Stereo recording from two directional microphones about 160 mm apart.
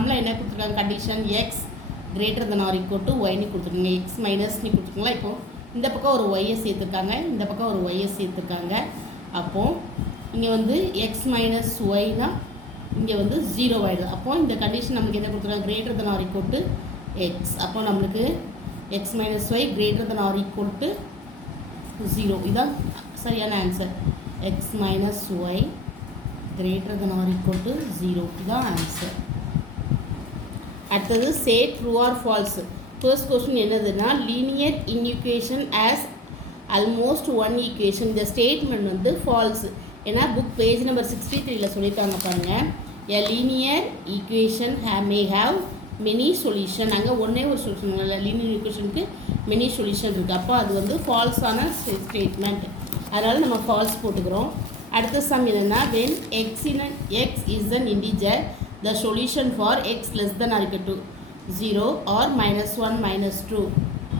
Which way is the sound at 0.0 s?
45° right (ahead or behind).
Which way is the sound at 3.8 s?
45° right (ahead or behind).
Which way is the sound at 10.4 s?
45° right (ahead or behind).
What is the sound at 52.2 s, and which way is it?
A woman's voice, 45° right (ahead or behind).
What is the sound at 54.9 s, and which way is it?
A woman's voice, 45° right (ahead or behind).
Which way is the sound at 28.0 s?
45° right (ahead or behind).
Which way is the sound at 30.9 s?
45° right (ahead or behind).